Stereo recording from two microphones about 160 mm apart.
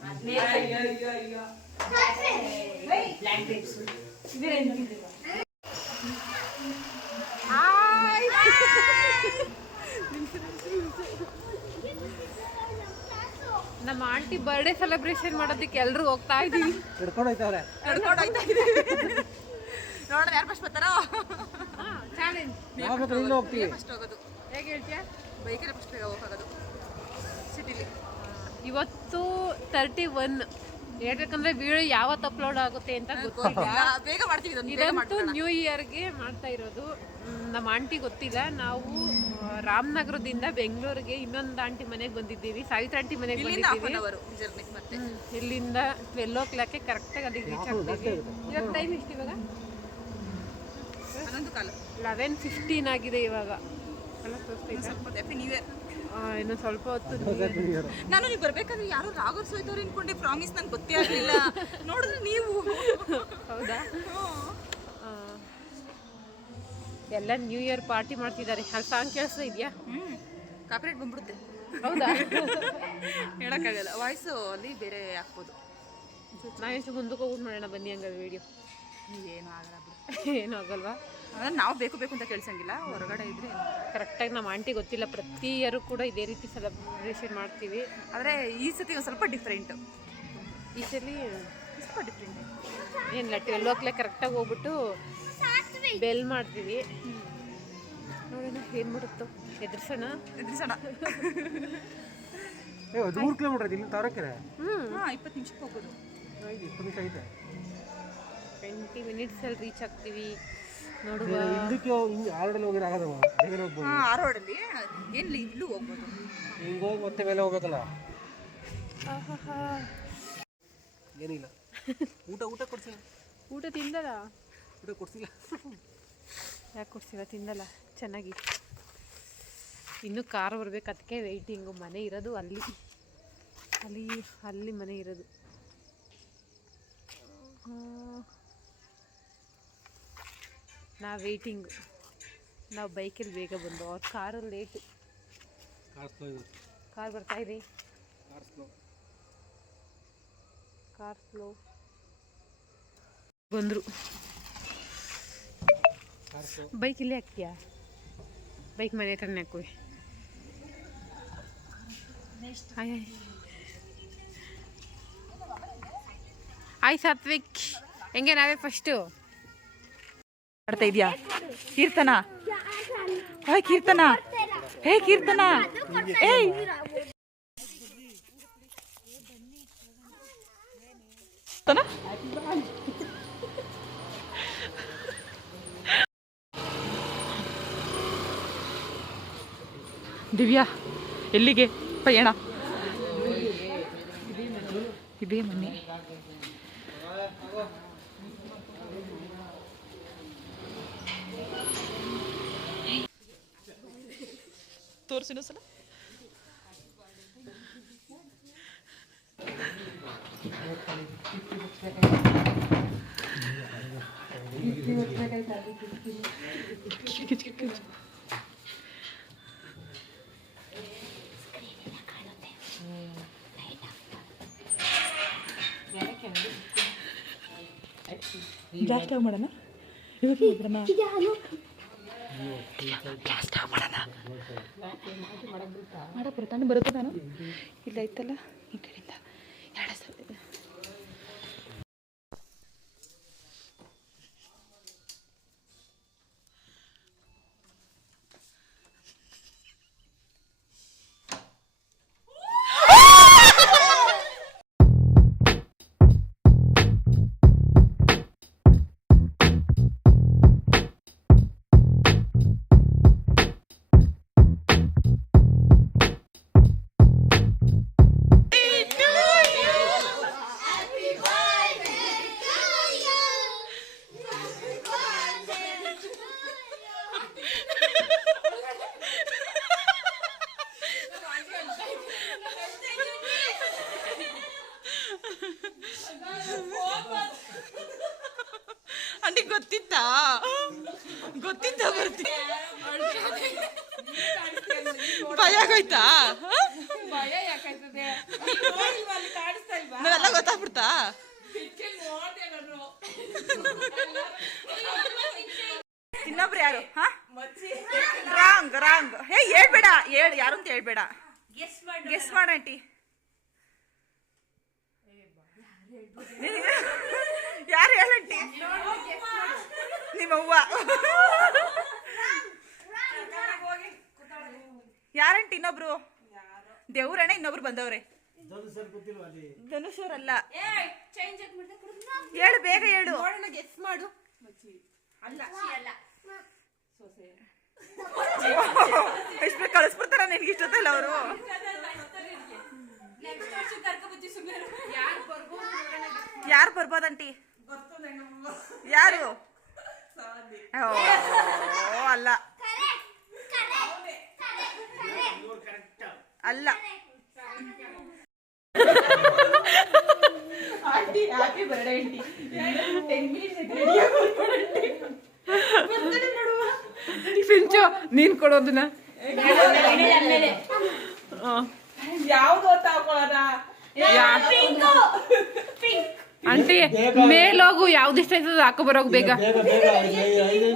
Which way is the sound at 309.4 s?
15° left (ahead or behind).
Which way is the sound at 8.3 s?
20° right (ahead or behind).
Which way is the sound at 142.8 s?
10° left (ahead or behind).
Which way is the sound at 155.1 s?
5° right (ahead or behind).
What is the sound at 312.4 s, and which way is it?
Speech, 15° left (ahead or behind).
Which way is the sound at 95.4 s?
75° right (ahead or behind).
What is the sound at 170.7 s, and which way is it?
Speech, centre (ahead or behind).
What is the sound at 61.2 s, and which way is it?
Speech, 30° right (ahead or behind).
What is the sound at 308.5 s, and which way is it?
A man's voice, 15° right (ahead or behind).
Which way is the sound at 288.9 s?
5° left (ahead or behind).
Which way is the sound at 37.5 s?
5° left (ahead or behind).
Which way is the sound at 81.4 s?
15° right (ahead or behind).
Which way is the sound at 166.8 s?
Centre (ahead or behind).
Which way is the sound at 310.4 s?
Centre (ahead or behind).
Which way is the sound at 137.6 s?
15° left (ahead or behind).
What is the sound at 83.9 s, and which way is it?
Speech, centre (ahead or behind).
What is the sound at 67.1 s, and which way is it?
Speech, centre (ahead or behind).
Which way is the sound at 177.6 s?
50° left (ahead or behind).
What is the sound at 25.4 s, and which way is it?
A woman's voice, 25° right (ahead or behind).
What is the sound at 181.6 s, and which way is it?
Speech, 10° right (ahead or behind).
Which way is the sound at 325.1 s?
10° left (ahead or behind).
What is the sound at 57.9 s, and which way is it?
Speech, 50° right (ahead or behind).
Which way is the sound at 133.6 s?
5° left (ahead or behind).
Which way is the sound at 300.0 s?
15° left (ahead or behind).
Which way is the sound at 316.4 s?
15° left (ahead or behind).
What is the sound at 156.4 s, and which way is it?
Speech, 10° right (ahead or behind).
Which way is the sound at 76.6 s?
5° right (ahead or behind).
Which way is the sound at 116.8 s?
40° right (ahead or behind).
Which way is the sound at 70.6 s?
25° right (ahead or behind).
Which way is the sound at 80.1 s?
Centre (ahead or behind).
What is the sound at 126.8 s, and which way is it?
Speech, 10° left (ahead or behind).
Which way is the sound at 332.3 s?
15° left (ahead or behind).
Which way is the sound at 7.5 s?
15° left (ahead or behind).